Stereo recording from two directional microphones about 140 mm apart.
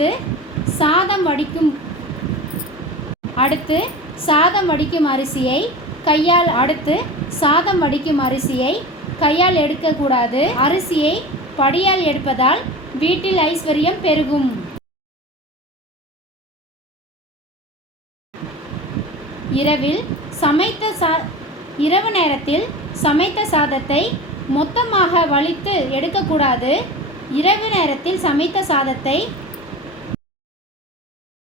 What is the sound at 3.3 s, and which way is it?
A woman's voice, 40° left (ahead or behind).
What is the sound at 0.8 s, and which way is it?
A woman's voice, 40° left (ahead or behind).